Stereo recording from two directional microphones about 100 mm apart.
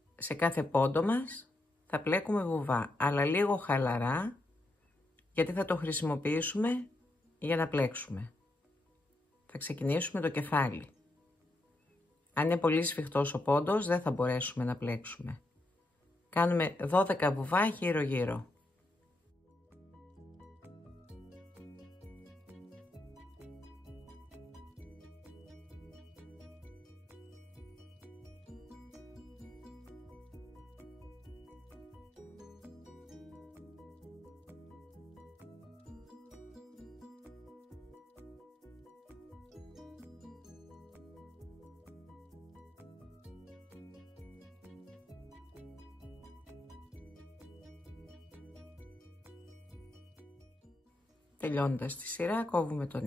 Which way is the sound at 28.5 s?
5° right (ahead or behind).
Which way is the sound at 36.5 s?
5° right (ahead or behind).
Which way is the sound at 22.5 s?
Centre (ahead or behind).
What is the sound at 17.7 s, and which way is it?
Speech, 15° left (ahead or behind).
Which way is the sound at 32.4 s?
5° right (ahead or behind).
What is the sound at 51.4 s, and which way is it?
Speech, 15° left (ahead or behind).